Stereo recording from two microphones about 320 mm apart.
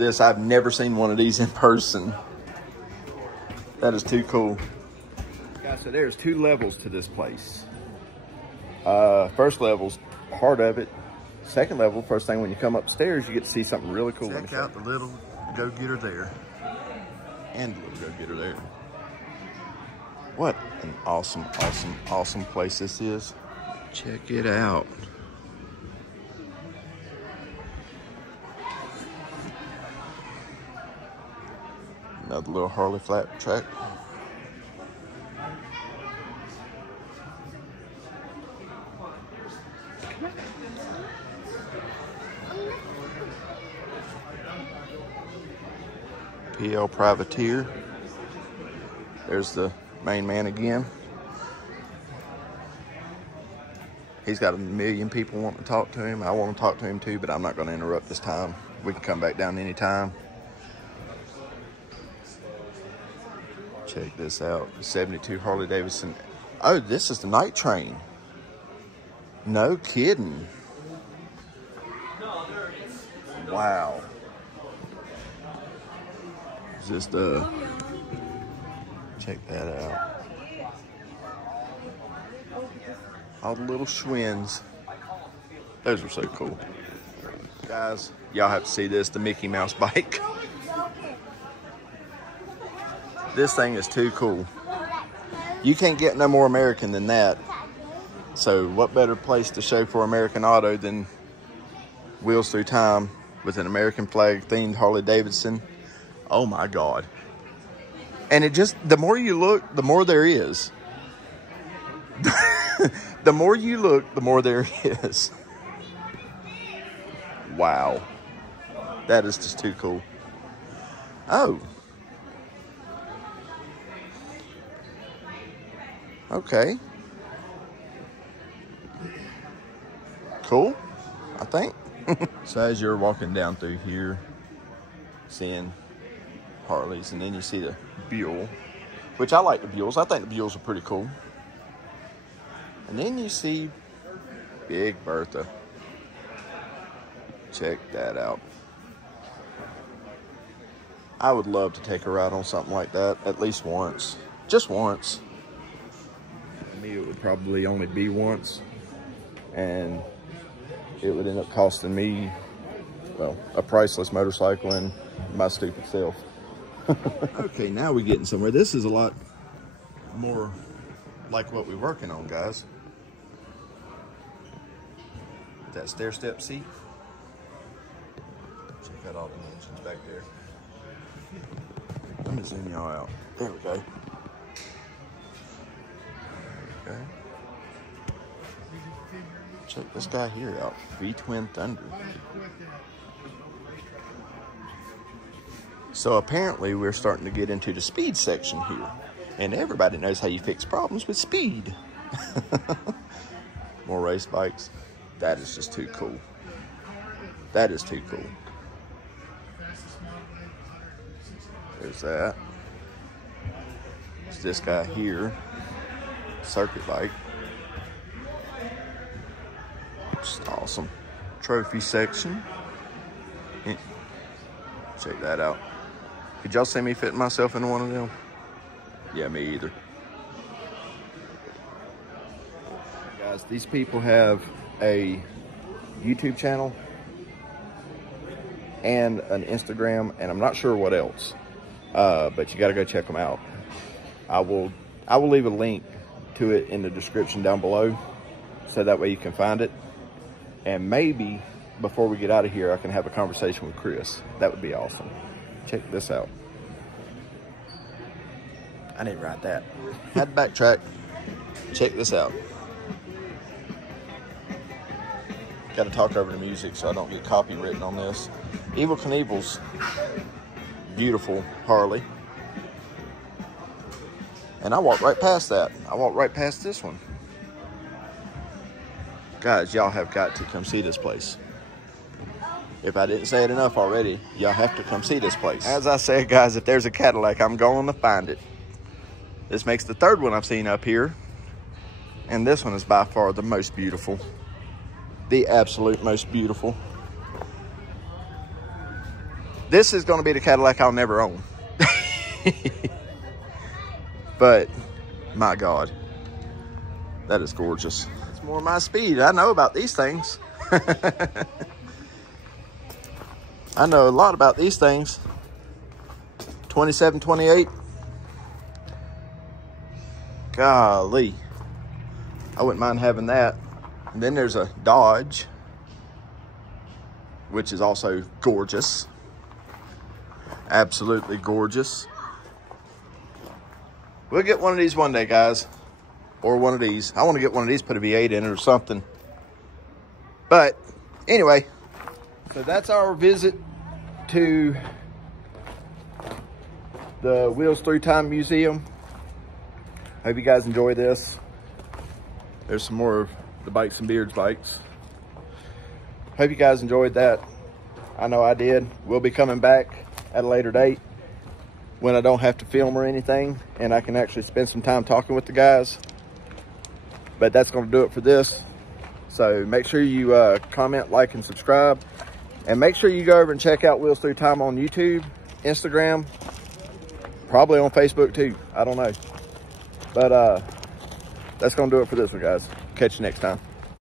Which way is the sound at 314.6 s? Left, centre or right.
Right.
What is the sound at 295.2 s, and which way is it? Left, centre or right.
Speech, centre.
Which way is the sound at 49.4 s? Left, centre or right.
Centre.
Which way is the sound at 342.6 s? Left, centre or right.
Centre.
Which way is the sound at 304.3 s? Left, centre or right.
Centre.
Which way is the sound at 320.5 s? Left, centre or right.
Centre.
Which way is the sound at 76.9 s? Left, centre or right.
Centre.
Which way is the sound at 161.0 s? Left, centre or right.
Centre.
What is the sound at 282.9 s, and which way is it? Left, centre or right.
A man's voice, centre.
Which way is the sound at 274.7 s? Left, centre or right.
Centre.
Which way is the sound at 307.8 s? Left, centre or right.
Centre.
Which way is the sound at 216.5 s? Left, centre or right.
Centre.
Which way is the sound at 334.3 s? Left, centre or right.
Centre.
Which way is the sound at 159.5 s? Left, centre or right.
Centre.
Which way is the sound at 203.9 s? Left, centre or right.
Centre.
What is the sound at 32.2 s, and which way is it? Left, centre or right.
Speech, centre.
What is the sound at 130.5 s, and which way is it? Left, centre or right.
A man's voice, centre.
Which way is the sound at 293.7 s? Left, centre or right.
Centre.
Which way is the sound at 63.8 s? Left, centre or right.
Centre.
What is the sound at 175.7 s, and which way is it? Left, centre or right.
Speech, centre.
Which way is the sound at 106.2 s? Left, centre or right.
Centre.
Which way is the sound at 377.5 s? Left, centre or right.
Centre.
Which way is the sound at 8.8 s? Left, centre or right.
Centre.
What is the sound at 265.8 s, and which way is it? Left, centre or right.
Speech, centre.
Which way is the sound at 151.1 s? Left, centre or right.
Centre.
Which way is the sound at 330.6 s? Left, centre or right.
Centre.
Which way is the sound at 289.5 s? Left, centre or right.
Centre.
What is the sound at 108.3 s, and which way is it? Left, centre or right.
Speech, centre.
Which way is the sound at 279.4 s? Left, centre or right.
Centre.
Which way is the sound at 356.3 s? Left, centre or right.
Centre.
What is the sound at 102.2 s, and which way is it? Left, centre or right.
Speech, centre.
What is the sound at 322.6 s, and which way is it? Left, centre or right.
A man's voice, centre.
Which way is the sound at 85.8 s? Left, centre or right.
Centre.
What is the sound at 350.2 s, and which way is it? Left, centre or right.
Speech, centre.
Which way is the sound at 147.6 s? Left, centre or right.
Centre.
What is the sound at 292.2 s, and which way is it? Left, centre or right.
A man's voice, centre.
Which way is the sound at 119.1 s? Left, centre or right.
Centre.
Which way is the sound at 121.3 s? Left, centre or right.
Centre.